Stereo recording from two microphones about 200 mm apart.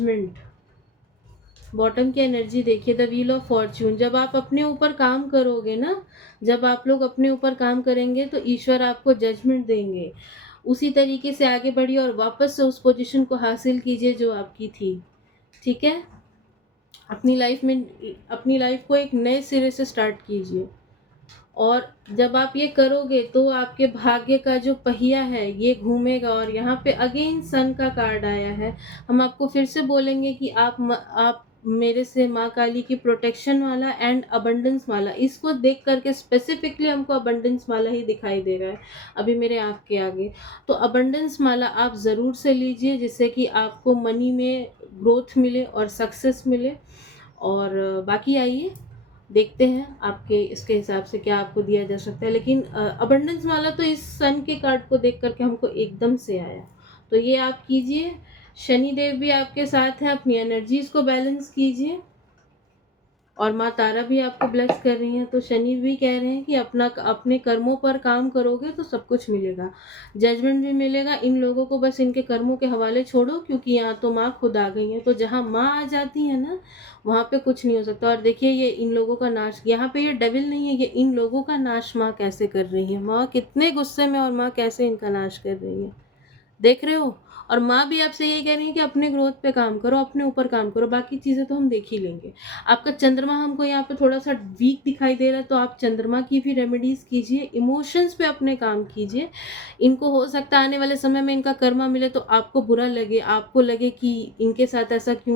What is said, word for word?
Mint. Bottom की energy देखिए, the wheel of Fortune. जब आप अपने ऊपर काम करोगे ना, जब आप लोग अपने ऊपर काम करेंगे तो ईश्वर आपको जजमेंट देंगे। उसी तरीके से आगे बढ़िए और वापस से उस पोजीशन को हासिल कीजिए जो आपकी थी। ठीक है, अपनी लाइफ में अपनी लाइफ को एक नए सिरे से स्टार्ट कीजिए। और जब आप ये करोगे तो आपके भाग्य का जो पहिया है ये घूमेगा। और यहाँ पे अगेन सन का कार्ड आया है। हम आपको फिर से बोलेंगे कि आप आप मेरे से माँ काली की प्रोटेक्शन वाला एंड अबंडेंस वाला, इसको देख करके स्पेसिफिकली हमको अबंडेंस वाला ही दिखाई दे रहा है अभी मेरे आँख के आगे। तो अबंडेंस वाला आप ज़रूर से लीजिए, जिससे कि आपको मनी में ग्रोथ मिले और सक्सेस मिले। और बाकी आइए देखते हैं आपके इसके हिसाब से क्या आपको दिया जा सकता है। लेकिन अबंडेंस वाला तो इस सन के कार्ड को देख करके हमको एकदम से आया, तो ये आप कीजिए। शनि देव भी आपके साथ हैं, अपनी एनर्जीज को बैलेंस कीजिए। और माँ तारा भी आपको ब्लेस कर रही हैं। तो शनि भी कह रहे हैं कि अपना अपने कर्मों पर काम करोगे तो सब कुछ मिलेगा, जजमेंट भी मिलेगा। इन लोगों को बस इनके कर्मों के हवाले छोड़ो, क्योंकि यहाँ तो माँ खुद आ गई हैं। तो जहाँ माँ आ जाती है ना, वहाँ पे कुछ नहीं हो सकता। और देखिए ये इन लोगों का नाश, यहाँ पे ये डेविल नहीं है, ये इन लोगों का नाश माँ कैसे कर रही है। माँ कितने गुस्से में और माँ कैसे इनका नाश कर रही है, देख रहे हो। और माँ भी आपसे यही कह रही है कि अपने ग्रोथ पे काम करो, अपने ऊपर काम करो, बाकी चीज़ें तो हम देख ही लेंगे। आपका चंद्रमा हमको यहाँ पे थोड़ा सा वीक दिखाई दे रहा है, तो आप चंद्रमा की भी रेमेडीज़ कीजिए, इमोशंस पे अपने काम कीजिए। इनको हो सकता है आने वाले समय में इनका कर्मा मिले तो आपको बुरा लगे, आपको लगे कि इनके साथ ऐसा क्यों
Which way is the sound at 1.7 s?
55° left (ahead or behind).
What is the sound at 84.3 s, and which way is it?
A woman's voice, 55° left (ahead or behind).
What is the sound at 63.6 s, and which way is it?
Speech, 55° left (ahead or behind).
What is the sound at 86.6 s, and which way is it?
A woman's voice, 55° left (ahead or behind).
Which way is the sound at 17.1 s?
60° left (ahead or behind).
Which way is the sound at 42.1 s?
55° left (ahead or behind).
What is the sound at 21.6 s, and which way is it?
Speech, 55° left (ahead or behind).